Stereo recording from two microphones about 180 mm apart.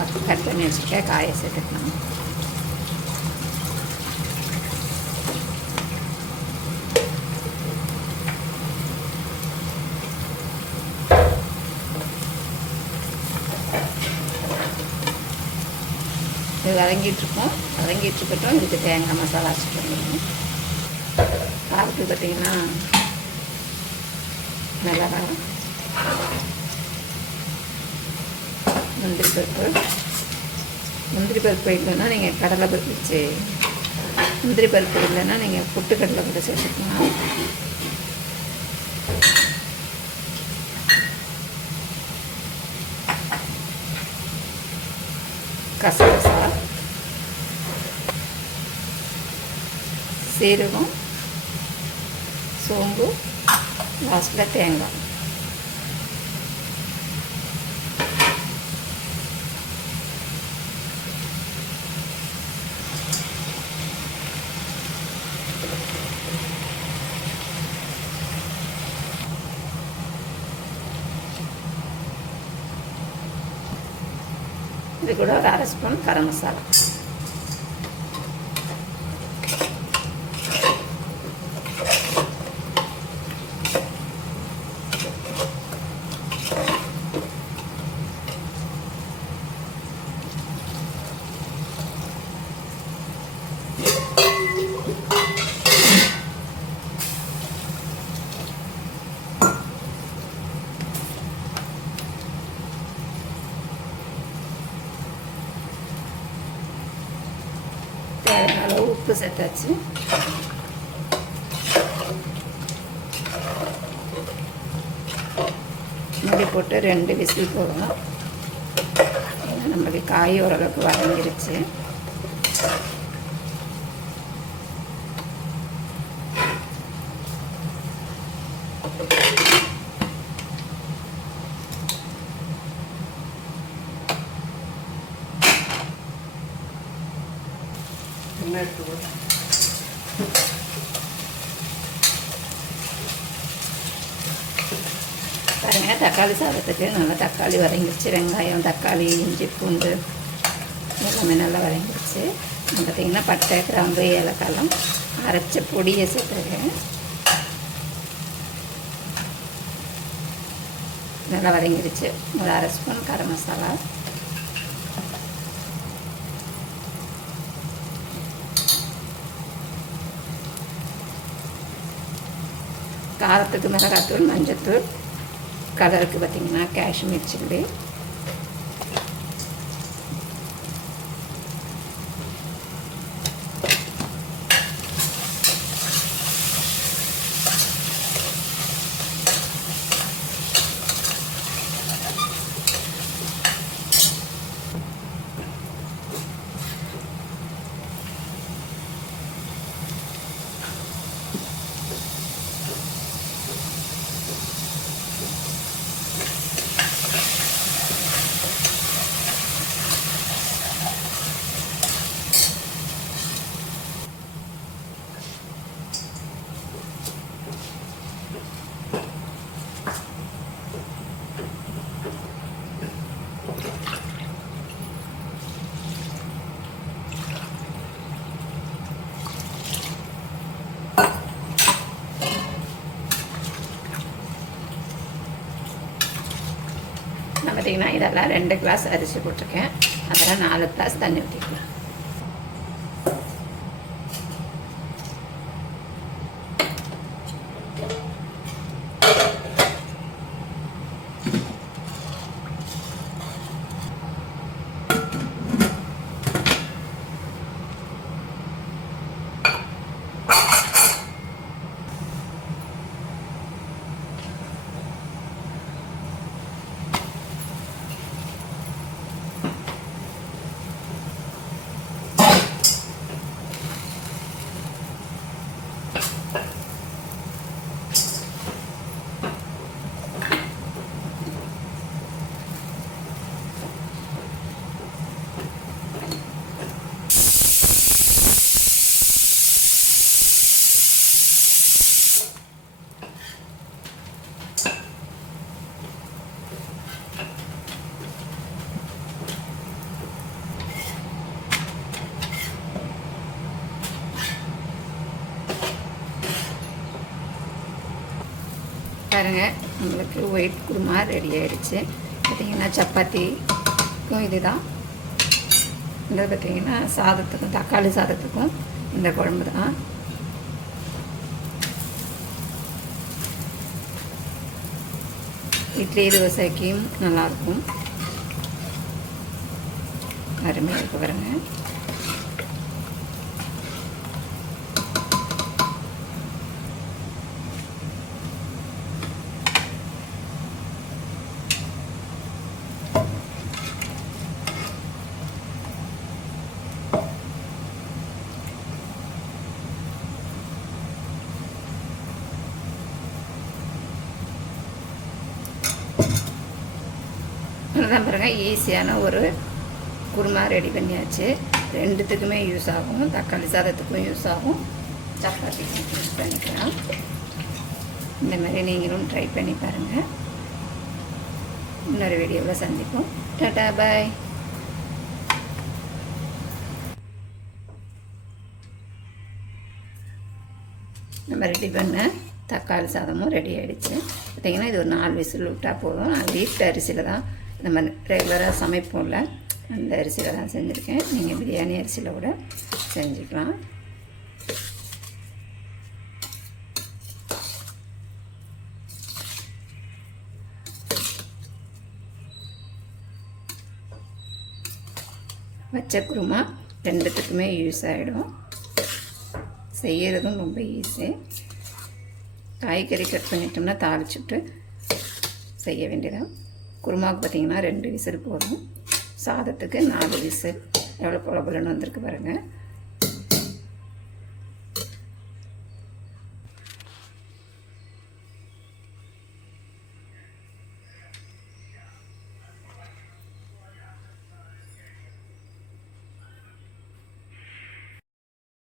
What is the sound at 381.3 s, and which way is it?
Speech, 60° right (ahead or behind).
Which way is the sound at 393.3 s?
50° right (ahead or behind).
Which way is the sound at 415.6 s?
55° right (ahead or behind).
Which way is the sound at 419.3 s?
55° right (ahead or behind).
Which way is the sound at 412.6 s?
55° right (ahead or behind).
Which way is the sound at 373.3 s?
50° right (ahead or behind).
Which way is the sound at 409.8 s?
60° right (ahead or behind).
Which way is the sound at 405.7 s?
55° right (ahead or behind).